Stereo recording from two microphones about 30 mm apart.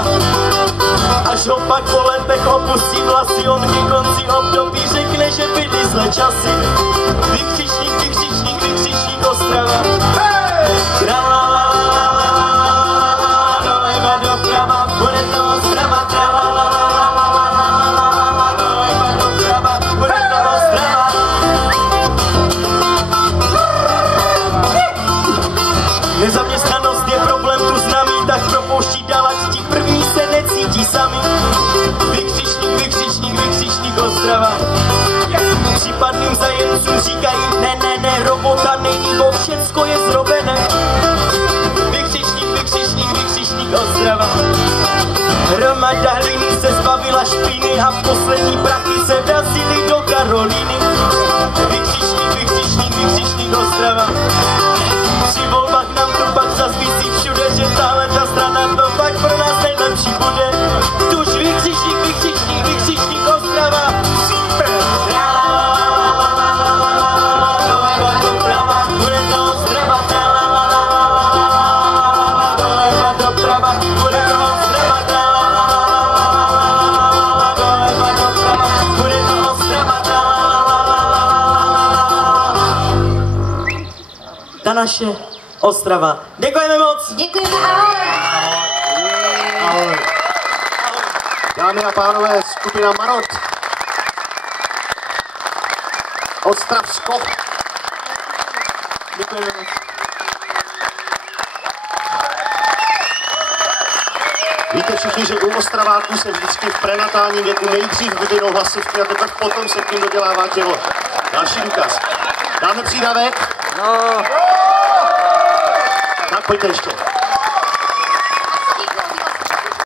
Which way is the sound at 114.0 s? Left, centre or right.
Right.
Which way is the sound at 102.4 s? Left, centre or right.
Right.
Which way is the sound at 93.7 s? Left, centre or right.
Right.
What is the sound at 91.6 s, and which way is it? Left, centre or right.
A man's voice, right.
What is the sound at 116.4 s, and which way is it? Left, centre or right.
Speech, right.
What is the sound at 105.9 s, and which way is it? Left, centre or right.
Speech, right.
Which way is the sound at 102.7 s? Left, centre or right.
Right.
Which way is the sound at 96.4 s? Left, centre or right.
Right.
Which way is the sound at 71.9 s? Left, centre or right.
Right.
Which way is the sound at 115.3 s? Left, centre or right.
Right.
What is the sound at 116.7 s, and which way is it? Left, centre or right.
Applause, right.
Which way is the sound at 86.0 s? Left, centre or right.
Right.